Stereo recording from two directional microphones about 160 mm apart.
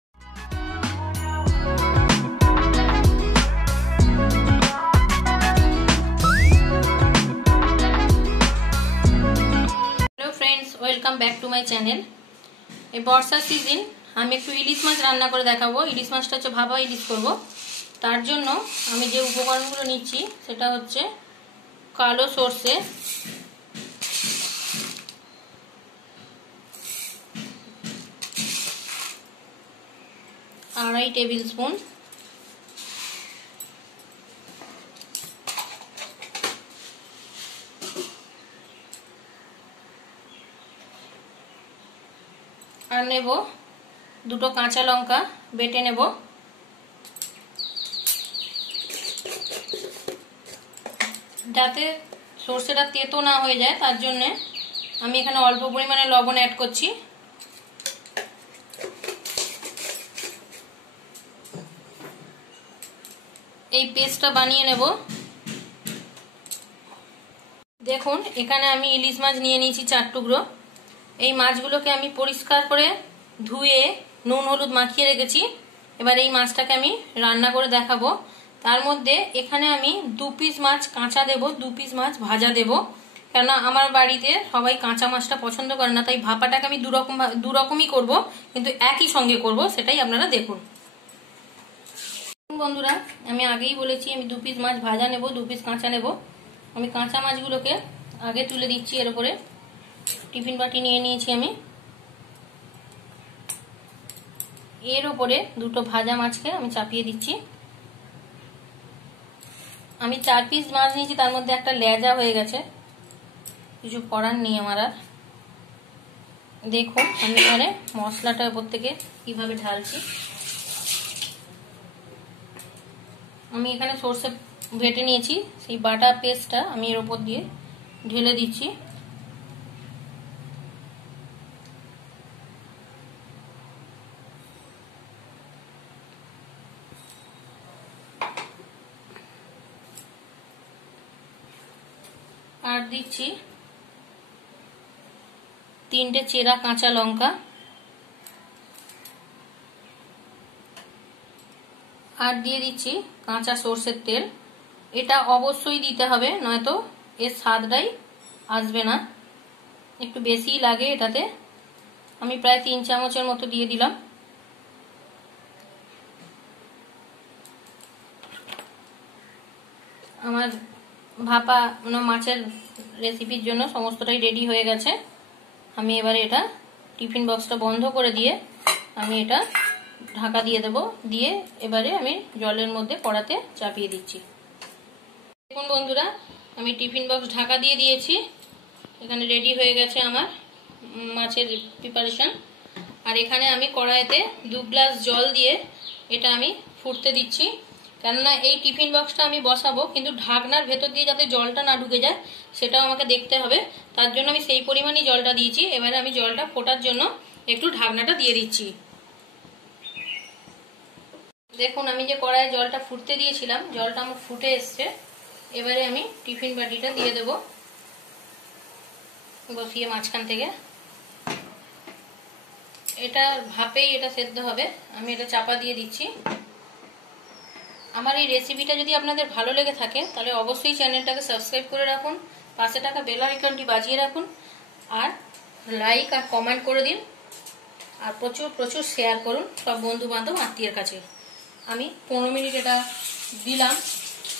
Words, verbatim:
Welcome back to my channel. ये बर्षा season आमी एकटु इलिश माछ रान्ना करे देखाबो। इलिश माछटा हच्छे भापा इलिश करबो। तार जोन्नो आमी जे उपकरणगुलो निচ্ছি सेटा हच्छे कालो सर्षे, आढ़ाई टेबिल स्पून আর নেব দুটো কাঁচা লঙ্কা বেটে নেব, যাতে সরষেটা তেতো না হয়ে যায় তার জন্য আমি এখানে অল্প পরিমাণে লবণ অ্যাড করছি। এই পেস্টটা বানিয়ে নেব। দেখুন এখানে আমি ইলিশ মাছ নিয়ে নিয়েছি চার টুকরো। এই মাছগুলোকে আমি পরিষ্কার করে ধুয়ে নুন হলুদ মাখিয়ে রেখেছি। এবার এই মাছটাকে আমি রান্না করে দেখাবো। তার মধ্যে এখানে আমি দু পিস মাছ কাঁচা দেব, দু পিস মাছ ভাজা দেব, কেননা আমার বাড়িতে সবাই কাঁচা মাছটা পছন্দ করে না, তাই ভাপাটাকে আমি দুরকম দুরকমই করব, কিন্তু একই সঙ্গে করব, সেটাই আপনারা দেখুন। বন্ধুরা আমি আগেই বলেছি আমি দু পিস মাছ ভাজা নেব, দু পিস কাঁচা নেব। আমি কাঁচা মাছগুলোকে আগে তুলে দিচ্ছি। এর উপরে টিফিন বাটি নিয়ে নিয়েছি আমি, এর উপরে দুটো ভাজা মাছকে আমি চাপিয়ে দিচ্ছি। আমি চার পিস মাছ নিয়েছি, তার মধ্যে একটা লেজা হয়ে গেছে, কিছু করার নেই আমার আর। দেখুন আমি এখানে মশলাটা উপর থেকে কিভাবে ঢালছি। আমি এখানে সরষে বেটে নিয়েছি, সেই বাটা পেস্টটা আমি এর উপর দিয়ে ঢেলে দিচ্ছি। আর দিচ্ছি তিনটে চেরা কাঁচা লঙ্কা, আর দিয়ে দিচ্ছি কাঁচা সরষের তেল। এটা অবশ্যই দিতে হবে, নয়তো এর স্বাদটাই আসবে না। একটু বেশি লাগে এটাতে। আমি প্রায় তিন চামচের মতো দিয়ে দিলাম। আমার ভাপা মানে মাছের রেসিপির জন্য সমস্তটাই রেডি হয়ে গেছে। আমি এবারে এটা টিফিন বক্সটা বন্ধ করে দিয়ে আমি এটা ঢাকা দিয়ে দেব। দিয়ে এবারে আমি জলের মধ্যে কড়াতে চাপিয়ে দিচ্ছি। দেখুন বন্ধুরা আমি টিফিন বক্স ঢাকা দিয়ে দিয়েছি। এখানে রেডি হয়ে গেছে আমার মাছের প্রিপারেশন। আর এখানে আমি কড়াইতে দু গ্লাস জল দিয়ে এটা আমি ফুটতে দিচ্ছি, কেননা এই টিফিন বক্সটা আমি বসাবো, কিন্তু ঢাকনার ভেতর দিয়ে যাতে জলটা না ঢুকে যায় সেটাও আমাকে দেখতে হবে। তার জন্য আমি সেই পরিমাণই জলটা দিয়েছি। এবারে আমি জলটা ফোটার জন্য একটু ঢাকনাটা দিয়ে দিচ্ছি। দেখুন আমি যে কড়াইয়ে জলটা ফুটতে দিয়েছিলাম, জলটা আমার ফুটে এসছে। এবারে আমি টিফিন বাটিটা দিয়ে দেব বসিয়ে মাঝখান থেকে। এটা ভাপেই এটা সেদ্ধ হবে। আমি এটা চাপা দিয়ে দিচ্ছি। আমার এই রেসিপিটা যদি আপনাদের ভালো লেগে থাকে তাহলে অবশ্যই চ্যানেলটাকে সাবস্ক্রাইব করে রাখুন, পাশে থাকা বেল আইকনটি বাজিয়ে রাখুন, আর লাইক আর কমেন্ট করে দিন, আর প্রচুর প্রচুর শেয়ার করুন সব বন্ধু বান্ধব আত্মীয়ের কাছে। আমি পনেরো মিনিট এটা দিলাম।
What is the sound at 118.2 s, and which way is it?
A woman's voice, 35° right (ahead or behind).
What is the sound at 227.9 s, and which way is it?
A woman's voice, 60° right (ahead or behind).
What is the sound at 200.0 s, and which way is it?
A woman's voice, 70° right (ahead or behind).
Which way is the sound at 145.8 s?
40° right (ahead or behind).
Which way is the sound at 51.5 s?
45° right (ahead or behind).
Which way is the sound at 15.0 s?
35° right (ahead or behind).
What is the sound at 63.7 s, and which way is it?
A woman's voice, 35° right (ahead or behind).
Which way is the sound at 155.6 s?
35° right (ahead or behind).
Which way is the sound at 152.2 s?
25° right (ahead or behind).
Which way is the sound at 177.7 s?
40° right (ahead or behind).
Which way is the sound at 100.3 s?
45° right (ahead or behind).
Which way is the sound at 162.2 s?
40° right (ahead or behind).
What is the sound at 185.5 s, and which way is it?
A woman's voice, 60° right (ahead or behind).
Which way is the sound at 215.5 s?
70° right (ahead or behind).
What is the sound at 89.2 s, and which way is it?
A woman's voice, 20° right (ahead or behind).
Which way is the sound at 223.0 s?
60° right (ahead or behind).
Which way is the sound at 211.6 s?
60° right (ahead or behind).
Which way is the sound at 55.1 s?
45° right (ahead or behind).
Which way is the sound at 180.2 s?
40° right (ahead or behind).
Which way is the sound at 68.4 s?
30° right (ahead or behind).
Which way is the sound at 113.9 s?
30° right (ahead or behind).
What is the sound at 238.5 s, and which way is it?
A woman's voice, 65° right (ahead or behind).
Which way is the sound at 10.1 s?
35° right (ahead or behind).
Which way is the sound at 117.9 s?
10° right (ahead or behind).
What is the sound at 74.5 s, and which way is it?
A woman's voice, 25° right (ahead or behind).